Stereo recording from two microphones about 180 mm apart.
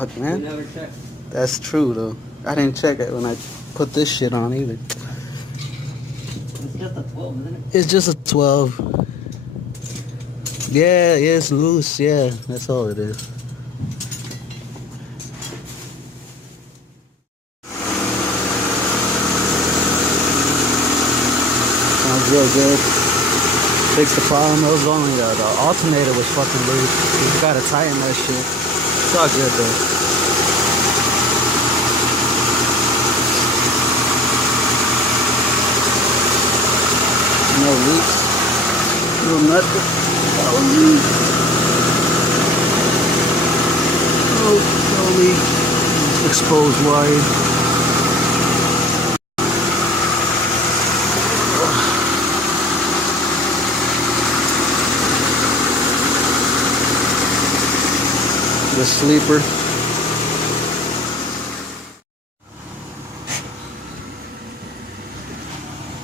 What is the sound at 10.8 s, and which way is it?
A man's voice, 55° left (ahead or behind).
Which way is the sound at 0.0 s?
10° left (ahead or behind).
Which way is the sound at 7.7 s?
45° left (ahead or behind).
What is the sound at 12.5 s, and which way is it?
Speech, 20° left (ahead or behind).